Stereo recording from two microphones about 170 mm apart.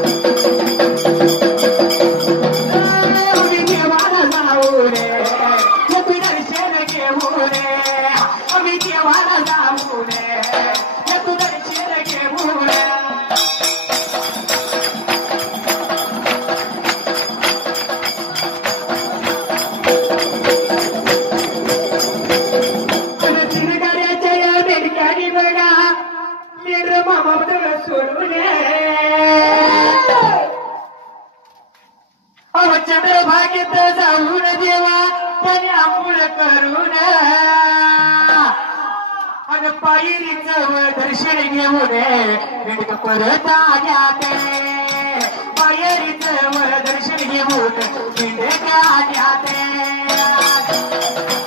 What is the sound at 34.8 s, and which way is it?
A man's voice, 30° left (ahead or behind).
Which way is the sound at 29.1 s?
30° left (ahead or behind).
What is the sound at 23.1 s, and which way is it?
Music, 30° left (ahead or behind).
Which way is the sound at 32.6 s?
35° left (ahead or behind).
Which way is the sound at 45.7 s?
35° left (ahead or behind).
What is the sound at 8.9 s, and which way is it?
Music, 30° left (ahead or behind).